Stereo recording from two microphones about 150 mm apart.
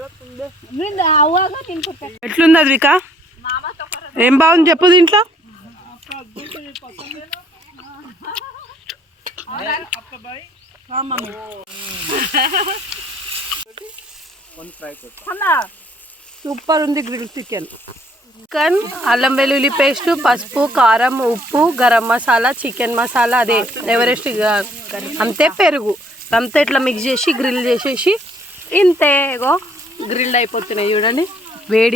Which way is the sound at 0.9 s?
50° left (ahead or behind).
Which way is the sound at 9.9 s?
10° right (ahead or behind).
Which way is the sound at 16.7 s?
25° right (ahead or behind).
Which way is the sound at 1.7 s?
5° left (ahead or behind).